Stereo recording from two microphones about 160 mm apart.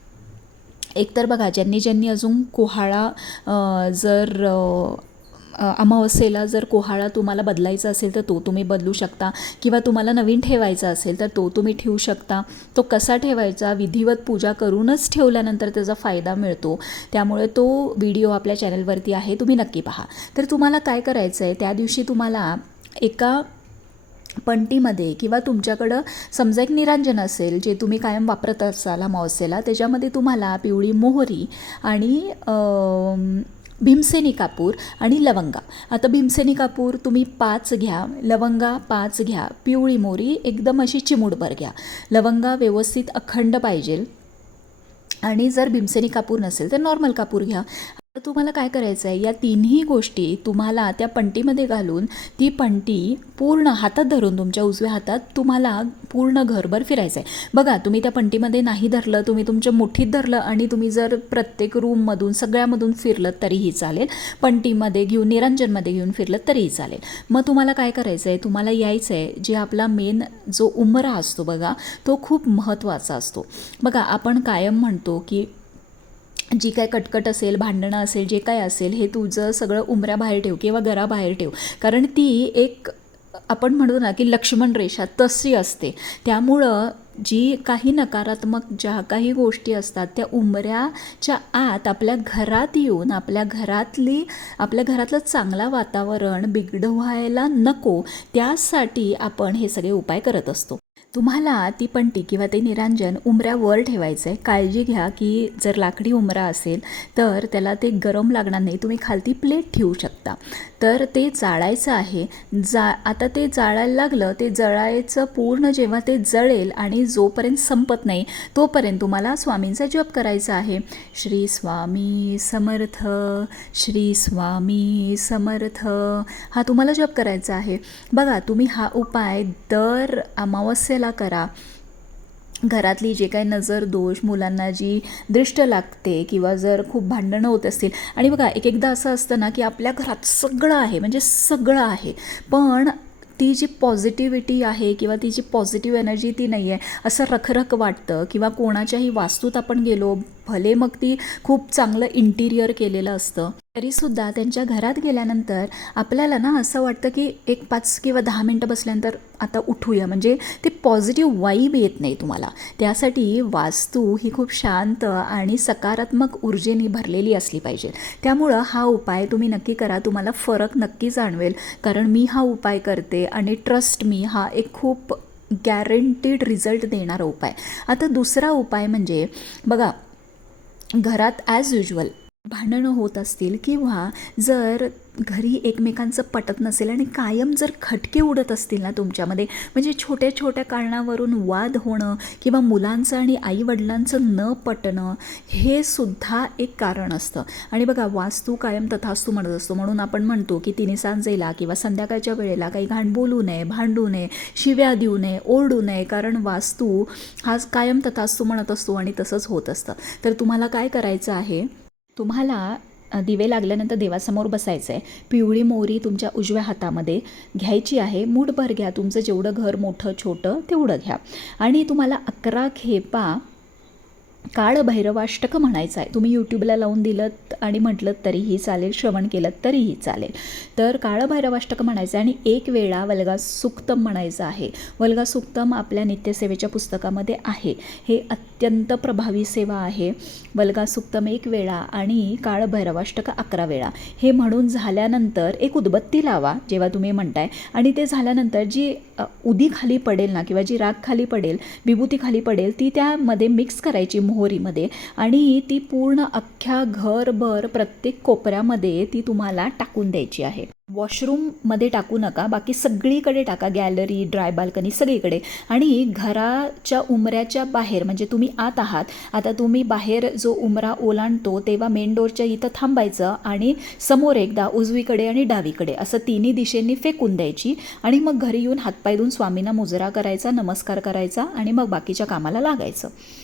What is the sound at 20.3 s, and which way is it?
A woman's voice, 20° left (ahead or behind).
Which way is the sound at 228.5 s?
35° right (ahead or behind).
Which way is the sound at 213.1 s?
35° right (ahead or behind).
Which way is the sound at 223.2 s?
50° right (ahead or behind).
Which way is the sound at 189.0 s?
15° left (ahead or behind).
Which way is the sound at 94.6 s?
25° left (ahead or behind).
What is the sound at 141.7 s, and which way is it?
A woman's voice, 25° left (ahead or behind).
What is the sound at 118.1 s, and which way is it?
A woman's voice, 30° left (ahead or behind).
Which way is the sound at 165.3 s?
20° left (ahead or behind).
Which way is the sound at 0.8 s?
25° left (ahead or behind).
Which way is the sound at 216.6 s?
35° right (ahead or behind).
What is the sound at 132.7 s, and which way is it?
A woman's voice, 20° left (ahead or behind).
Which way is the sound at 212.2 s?
35° right (ahead or behind).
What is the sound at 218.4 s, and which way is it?
Speech, 20° right (ahead or behind).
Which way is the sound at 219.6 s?
25° right (ahead or behind).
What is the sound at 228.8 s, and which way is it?
Speech, 20° right (ahead or behind).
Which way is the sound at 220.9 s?
35° right (ahead or behind).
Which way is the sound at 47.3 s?
25° left (ahead or behind).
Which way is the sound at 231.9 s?
40° right (ahead or behind).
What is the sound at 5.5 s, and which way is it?
A woman's voice, 50° left (ahead or behind).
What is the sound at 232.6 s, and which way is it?
A woman's voice, 20° right (ahead or behind).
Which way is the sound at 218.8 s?
50° right (ahead or behind).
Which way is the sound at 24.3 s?
15° left (ahead or behind).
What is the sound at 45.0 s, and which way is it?
Speech, 20° left (ahead or behind).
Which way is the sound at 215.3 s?
20° right (ahead or behind).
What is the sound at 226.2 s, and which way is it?
A woman's voice, 15° right (ahead or behind).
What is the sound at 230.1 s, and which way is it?
A woman's voice, 15° right (ahead or behind).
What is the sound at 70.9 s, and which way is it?
A woman's voice, 30° left (ahead or behind).